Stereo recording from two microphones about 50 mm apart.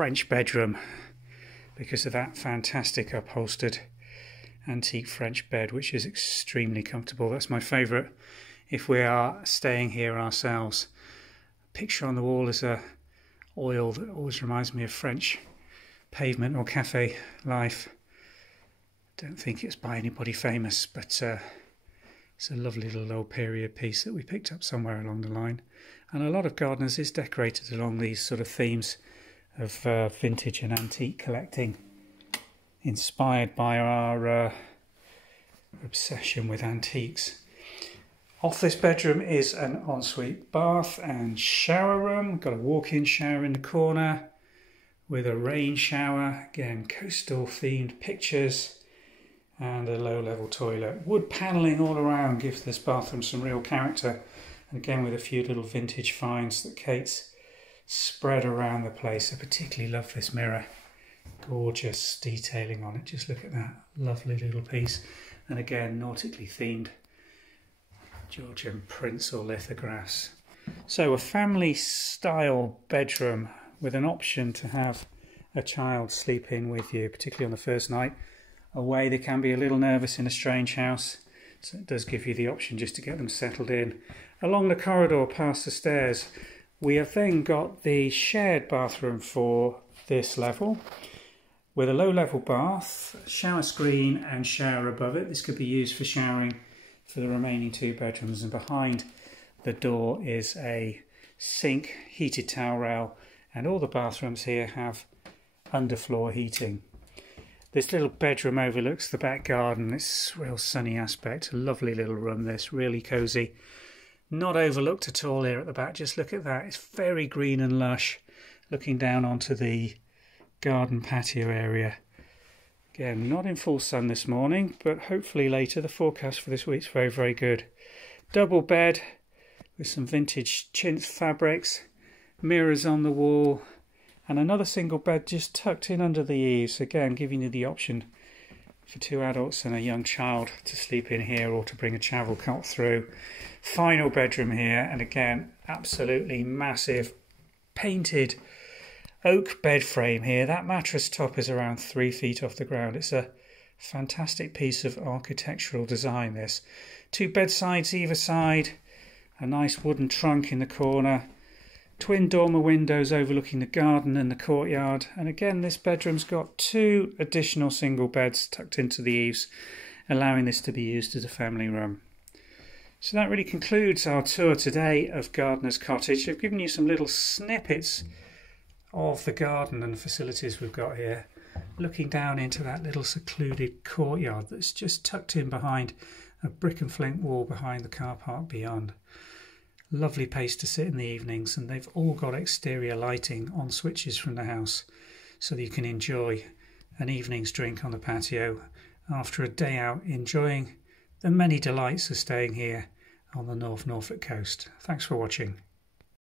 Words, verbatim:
French bedroom because of that fantastic upholstered antique French bed, which is extremely comfortable. That's my favourite if we are staying here ourselves. A picture on the wall is a oil that always reminds me of French pavement or cafe life. Don't think it's by anybody famous, but uh, it's a lovely little old period piece that we picked up somewhere along the line. And a lot of Gardeners is decorated along these sort of themes of uh, vintage and antique collecting, inspired by our uh, obsession with antiques. Off this bedroom is an ensuite bath and shower room. Got a walk-in shower in the corner with a rain shower. Again, coastal themed pictures. And a low-level toilet. Wood panelling all around gives this bathroom some real character. And again, with a few little vintage finds that Kate's spread around the place. I particularly love this mirror. Gorgeous detailing on it. Just look at that lovely little piece. And again, nautically themed Georgian prints or lithographs. So a family-style bedroom with an option to have a child sleep in with you, particularly on the first night away. They can be a little nervous in a strange house, so it does give you the option just to get them settled in. Along the corridor past the stairs, we have then got the shared bathroom for this level with a low-level bath, shower screen and shower above it. This could be used for showering for the remaining two bedrooms, and behind the door is a sink, heated towel rail, and all the bathrooms here have underfloor heating. This little bedroom overlooks the back garden. It's a real sunny aspect. A lovely little room this, really cosy. Not overlooked at all here at the back. Just look at that. It's very green and lush, looking down onto the garden patio area. Again, not in full sun this morning, but hopefully later. The forecast for this week's very, very good. Double bed with some vintage chintz fabrics, mirrors on the wall, and another single bed just tucked in under the eaves, again giving you the option for two adults and a young child to sleep in here or to bring a travel cot through. Final bedroom here, and again absolutely massive painted oak bed frame here. That mattress top is around three feet off the ground. It's a fantastic piece of architectural design, this. Two bedsides either side, a nice wooden trunk in the corner. Twin dormer windows overlooking the garden and the courtyard, and again this bedroom's got two additional single beds tucked into the eaves, allowing this to be used as a family room. So that really concludes our tour today of Gardener's Cottage. I've given you some little snippets of the garden and facilities we've got here, looking down into that little secluded courtyard that's just tucked in behind a brick and flint wall behind the car park beyond. Lovely place to sit in the evenings, and they've all got exterior lighting on switches from the house so that you can enjoy an evening's drink on the patio after a day out enjoying the many delights of staying here on the North Norfolk coast. Thanks for watching.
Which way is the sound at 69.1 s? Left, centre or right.
Centre.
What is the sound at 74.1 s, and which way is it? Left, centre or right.
Speech, left.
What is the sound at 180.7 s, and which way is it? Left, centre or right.
Speech, right.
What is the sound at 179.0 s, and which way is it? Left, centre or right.
Speech, centre.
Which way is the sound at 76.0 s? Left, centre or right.
Left.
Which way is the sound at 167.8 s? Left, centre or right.
Left.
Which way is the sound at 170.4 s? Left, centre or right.
Left.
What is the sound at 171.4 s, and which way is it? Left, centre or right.
Speech, centre.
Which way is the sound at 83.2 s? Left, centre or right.
Left.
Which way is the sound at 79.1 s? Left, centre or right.
Left.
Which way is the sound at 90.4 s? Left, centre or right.
Centre.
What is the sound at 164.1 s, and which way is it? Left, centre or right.
Speech, left.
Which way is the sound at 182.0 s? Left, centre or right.
Right.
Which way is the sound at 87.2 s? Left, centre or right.
Left.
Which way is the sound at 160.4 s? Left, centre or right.
Centre.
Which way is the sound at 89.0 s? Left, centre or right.
Centre.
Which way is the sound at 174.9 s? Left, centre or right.
Centre.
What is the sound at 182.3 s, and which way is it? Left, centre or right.
Speech, centre.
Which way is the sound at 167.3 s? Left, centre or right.
Left.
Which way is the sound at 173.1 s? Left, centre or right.
Centre.